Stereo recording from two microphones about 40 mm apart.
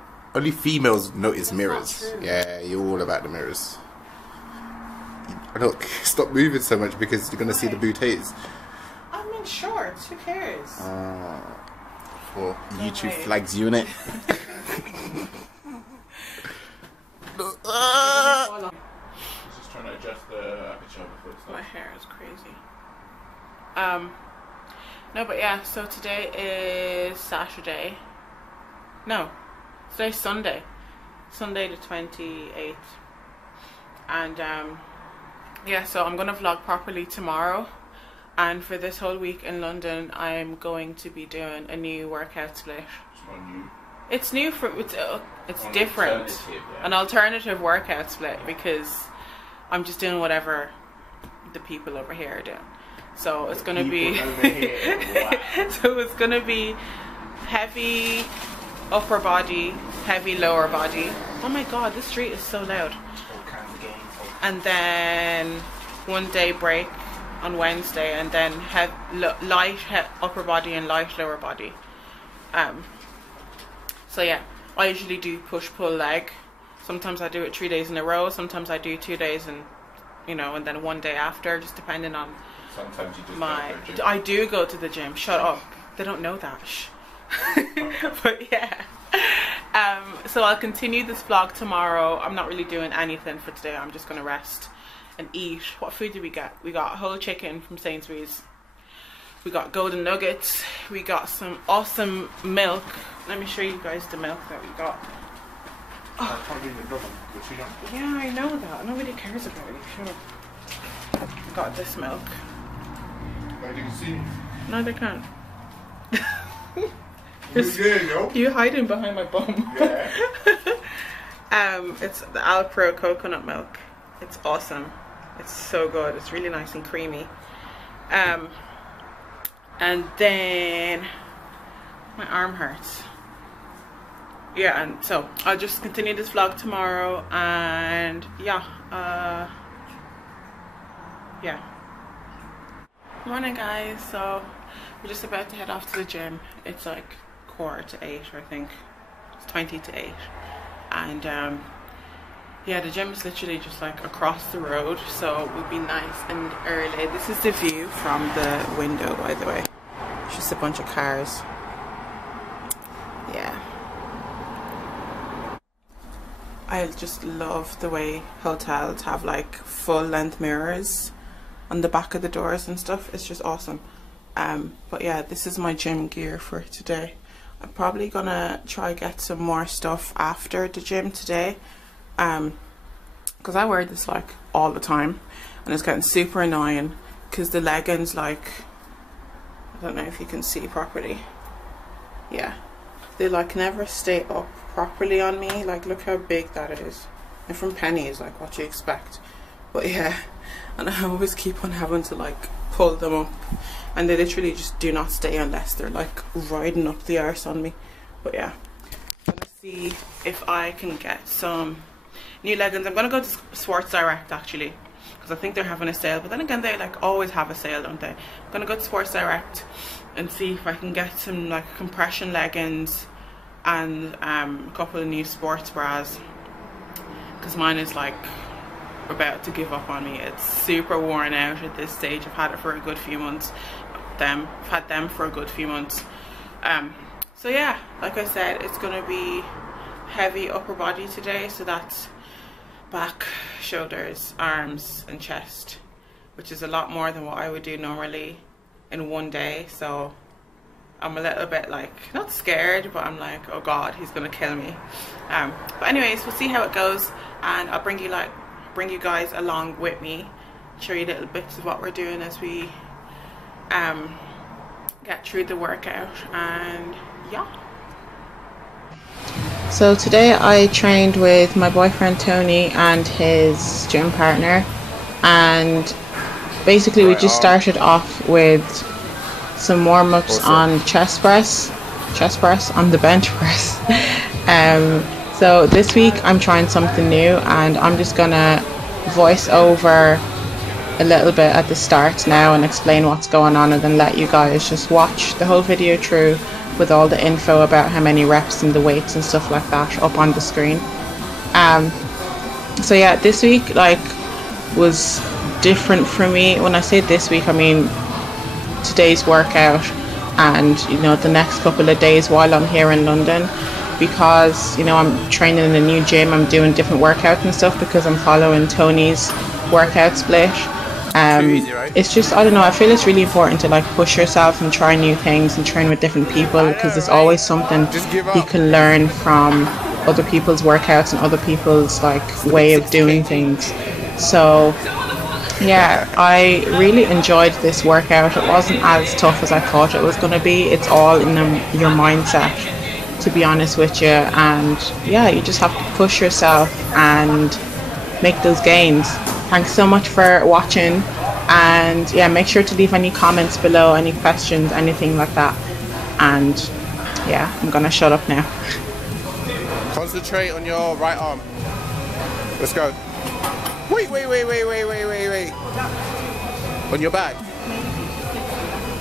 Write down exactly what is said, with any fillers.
Only females notice That's mirrors. Yeah, you're all about the mirrors. Look, stop moving so much because you're going to see the booties. I'm in shorts, who cares? Uh, well, YouTube wait. flags you in it. uh, just trying to adjust the aperture before it starts. My hair is crazy. Um, no, but yeah, so today is Saturday. No, today's Sunday. Sunday the twenty-eighth. And, um, yeah, so I'm going to vlog properly tomorrow. And for this whole week in London, I'm going to be doing a new workout split. It's not new. It's new for, it's, uh, it's An different. Alternative, yeah. An alternative workout split because I'm just doing whatever the people over here are doing. So it's going to be, wow. so it's going to be heavy upper body, heavy lower body. Oh my god, this street is so loud. And then one day break on Wednesday, and then have light upper body and light lower body. Um, so yeah, I usually do push pull leg. Sometimes I do it three days in a row. Sometimes I do two days and you know, and then one day after, just depending on. Sometimes you just my. Go to the gym. I do go to the gym. Shut up. They don't know that. Shh. But yeah. Um, so I'll continue this vlog tomorrow. I'm not really doing anything for today. I'm just gonna rest and eat. What food did we get? We got whole chicken from Sainsbury's. We got golden nuggets. We got some awesome milk. Let me show you guys the milk that we got. Oh. Yeah, I know that. Nobody cares about it. Sure. We got this milk. Nobody can see. No, they can't. You're hiding behind my bum. Yeah. um, it's the Alpro coconut milk. It's awesome. It's so good. It's really nice and creamy. Um, and then my arm hurts. Yeah, and so I'll just continue this vlog tomorrow, and yeah, uh, yeah. Morning, guys. So we're just about to head off to the gym. It's like quarter to eight, I think. It's twenty to eight, and um, yeah, the gym is literally just like across the road, so it would be nice and early. This is the view from the window, by the way. It's just a bunch of cars. Yeah. I just love the way hotels have like full length mirrors on the back of the doors and stuff. It's just awesome. Um, but yeah, this is my gym gear for today. I'm probably gonna try get some more stuff after the gym today, um, because I wear this like all the time and it's getting super annoying because the leggings like I don't know if you can see properly. Yeah, they like never stay up properly on me. Like, look how big that is. And from Penneys, like what you expect. But yeah, and I always keep on having to like pull them up, and they literally just do not stay unless they're like riding up the arse on me. But yeah, I'm gonna see if I can get some new leggings. I'm gonna go to Sports Direct actually, because I think they're having a sale. But then again, they like always have a sale, don't they? I'm gonna go to Sports Direct and see if I can get some like compression leggings and um, a couple of new sports bras, because mine is like about to give up on me. It's super worn out at this stage. I've had it for a good few months. Them, I've had them for a good few months. Um, so yeah, like I said, it's gonna be heavy upper body today. So that's back, shoulders, arms, and chest, which is a lot more than what I would do normally in one day. So I'm a little bit like, not scared, but I'm like, oh god, he's gonna kill me. Um, but anyways, we'll see how it goes, and I'll bring you like bring you guys along with me, show you little bits of what we're doing as we um get through the workout. And yeah, so today I trained with my boyfriend Tony and his gym partner, and basically we just started off with some warm-ups on chest press chest press on the bench press. um so this week I'm trying something new, and I'm just gonna voice over a little bit at the start now and explain what's going on, and then let you guys just watch the whole video through with all the info about how many reps and the weights and stuff like that up on the screen. Um so yeah, this week like was different for me. When I say this week, I mean today's workout and, you know, the next couple of days while I'm here in London, because, you know, I'm training in a new gym. I'm doing different workouts and stuff because I'm following Tony's workout split. Um, easy, right? It's just, I don't know, I feel it's really important to like push yourself and try new things and train with different people, because there's always something you can learn from other people's workouts and other people's like way of doing things. So yeah, I really enjoyed this workout. It wasn't as tough as I thought it was going to be. It's all in the, your mindset, to be honest with you. And yeah, you just have to push yourself and make those gains. Thanks so much for watching, and yeah, make sure to leave any comments below, any questions, anything like that. And yeah, I'm gonna shut up now. Concentrate on your right arm. Let's go. Wait, wait, wait, wait, wait, wait, wait, wait. On your back.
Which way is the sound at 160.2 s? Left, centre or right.
Centre.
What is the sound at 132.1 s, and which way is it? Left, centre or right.
Speech, centre.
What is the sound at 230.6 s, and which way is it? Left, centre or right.
Speech, centre.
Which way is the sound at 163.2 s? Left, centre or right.
Centre.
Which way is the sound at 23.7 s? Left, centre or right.
Centre.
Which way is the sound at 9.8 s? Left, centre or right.
Centre.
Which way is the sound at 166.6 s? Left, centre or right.
Centre.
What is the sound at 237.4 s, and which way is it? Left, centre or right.
Speech, centre.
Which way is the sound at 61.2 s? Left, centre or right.
Left.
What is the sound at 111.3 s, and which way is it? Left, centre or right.
Speech, centre.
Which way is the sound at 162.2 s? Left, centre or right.
Left.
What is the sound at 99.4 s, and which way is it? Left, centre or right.
Speech, centre.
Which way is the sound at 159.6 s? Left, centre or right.
Centre.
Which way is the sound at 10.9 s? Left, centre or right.
Centre.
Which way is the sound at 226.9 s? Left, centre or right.
Centre.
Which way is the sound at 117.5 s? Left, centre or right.
Centre.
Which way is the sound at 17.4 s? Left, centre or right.
Centre.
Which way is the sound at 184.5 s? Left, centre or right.
Centre.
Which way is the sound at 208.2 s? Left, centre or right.
Centre.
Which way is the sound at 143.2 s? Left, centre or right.
Centre.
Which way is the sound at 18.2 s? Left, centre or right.
Centre.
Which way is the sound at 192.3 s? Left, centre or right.
Centre.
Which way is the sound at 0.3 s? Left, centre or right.
Centre.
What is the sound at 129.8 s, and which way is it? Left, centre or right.
Speech, centre.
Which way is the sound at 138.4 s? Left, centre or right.
Centre.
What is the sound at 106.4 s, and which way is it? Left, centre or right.
Speech, centre.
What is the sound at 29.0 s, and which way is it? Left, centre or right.
Speech, centre.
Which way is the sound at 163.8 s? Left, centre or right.
Left.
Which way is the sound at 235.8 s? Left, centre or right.
Centre.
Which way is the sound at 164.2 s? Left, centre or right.
Left.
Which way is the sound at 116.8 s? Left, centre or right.
Left.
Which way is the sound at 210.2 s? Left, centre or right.
Centre.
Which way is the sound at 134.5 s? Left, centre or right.
Centre.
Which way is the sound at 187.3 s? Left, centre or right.
Centre.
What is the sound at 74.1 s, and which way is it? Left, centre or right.
Speech, centre.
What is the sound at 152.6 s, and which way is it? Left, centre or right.
Speech, centre.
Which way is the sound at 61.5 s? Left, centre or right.
Centre.